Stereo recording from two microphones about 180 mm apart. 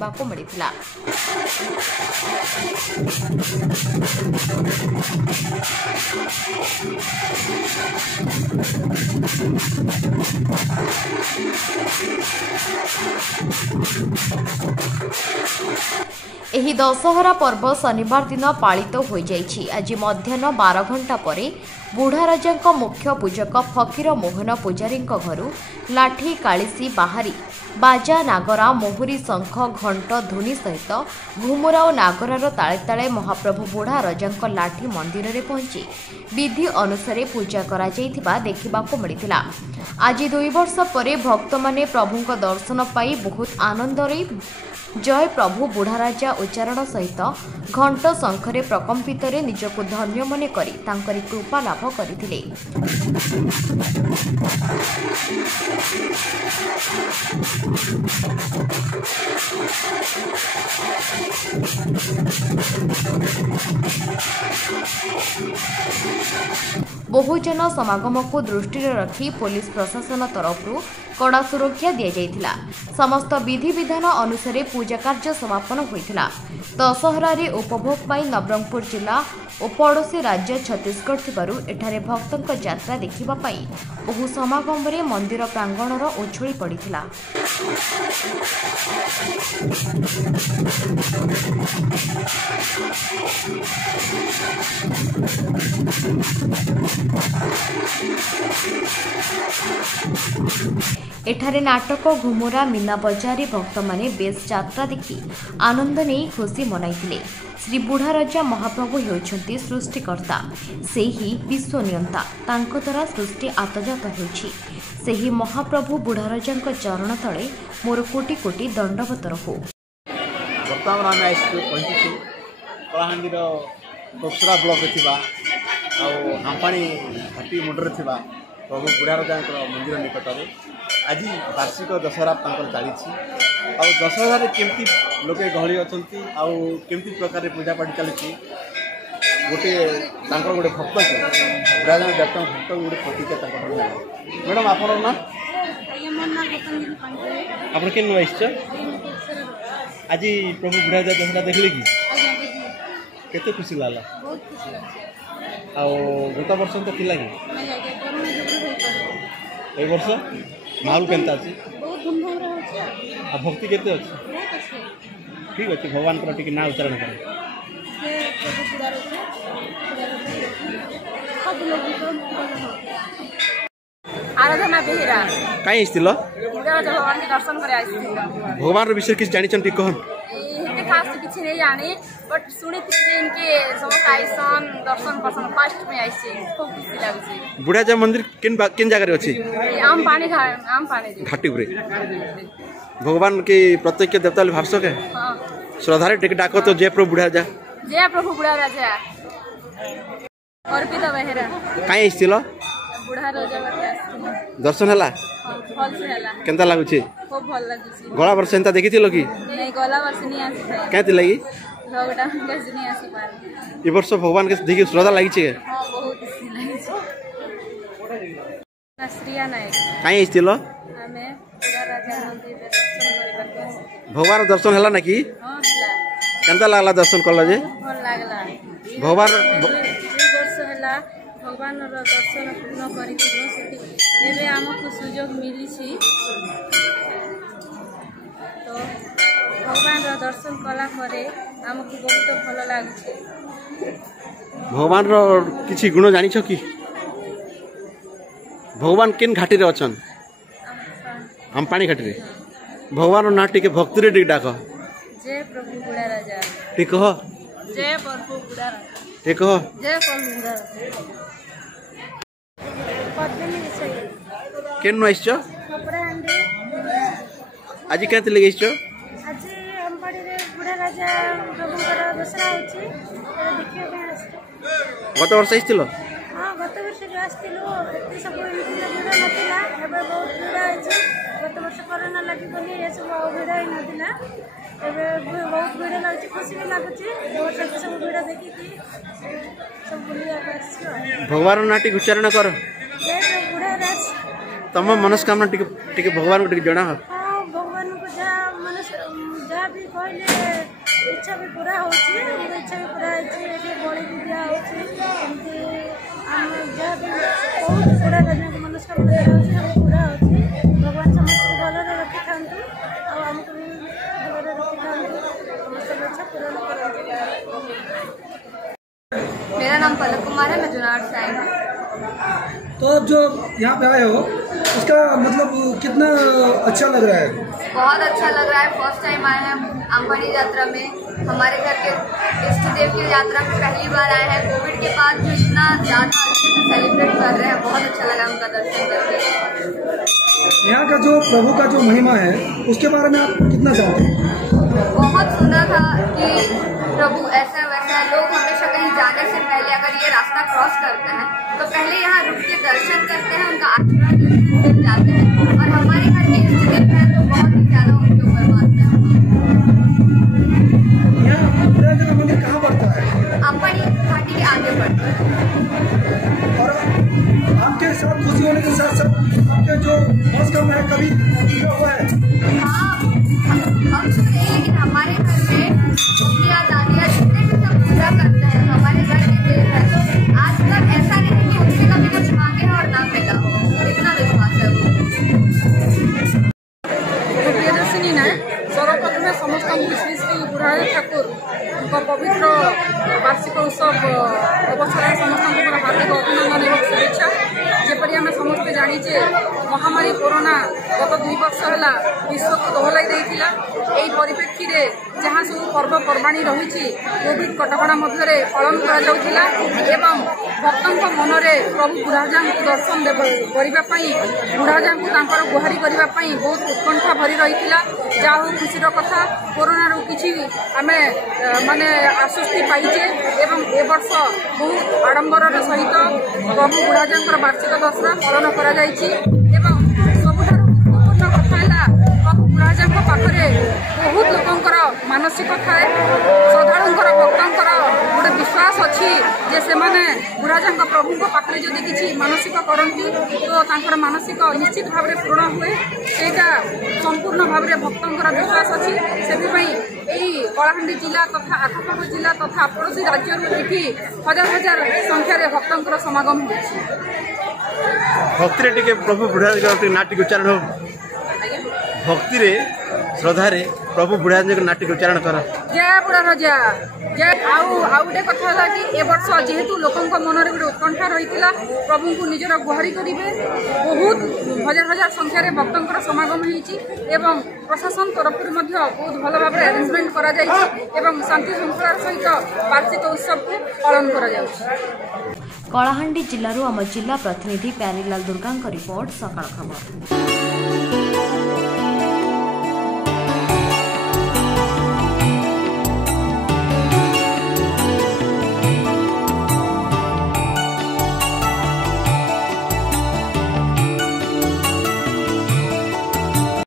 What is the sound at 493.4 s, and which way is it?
Music, centre (ahead or behind).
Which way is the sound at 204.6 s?
5° right (ahead or behind).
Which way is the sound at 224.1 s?
5° right (ahead or behind).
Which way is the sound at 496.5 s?
Centre (ahead or behind).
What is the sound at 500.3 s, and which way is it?
Music, centre (ahead or behind).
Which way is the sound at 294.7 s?
5° right (ahead or behind).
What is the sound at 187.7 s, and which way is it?
A woman's voice, centre (ahead or behind).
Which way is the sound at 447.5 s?
Centre (ahead or behind).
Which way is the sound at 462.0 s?
5° right (ahead or behind).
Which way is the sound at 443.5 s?
10° right (ahead or behind).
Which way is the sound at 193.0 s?
Centre (ahead or behind).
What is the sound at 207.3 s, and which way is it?
Speech, 5° right (ahead or behind).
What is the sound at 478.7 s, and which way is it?
A man's voice, centre (ahead or behind).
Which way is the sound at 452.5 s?
5° right (ahead or behind).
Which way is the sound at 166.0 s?
65° right (ahead or behind).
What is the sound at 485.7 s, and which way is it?
Speech, centre (ahead or behind).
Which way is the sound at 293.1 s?
5° right (ahead or behind).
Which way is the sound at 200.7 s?
Centre (ahead or behind).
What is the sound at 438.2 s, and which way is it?
Chatter, 5° right (ahead or behind).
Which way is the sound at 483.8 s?
Centre (ahead or behind).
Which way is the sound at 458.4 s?
5° right (ahead or behind).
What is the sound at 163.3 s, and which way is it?
A man's voice, 70° right (ahead or behind).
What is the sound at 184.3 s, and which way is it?
Chatter, centre (ahead or behind).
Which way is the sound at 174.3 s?
10° right (ahead or behind).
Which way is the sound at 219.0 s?
10° right (ahead or behind).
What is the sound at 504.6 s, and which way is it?
Music, centre (ahead or behind).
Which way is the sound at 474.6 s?
5° right (ahead or behind).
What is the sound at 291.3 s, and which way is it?
A man's voice, 5° right (ahead or behind).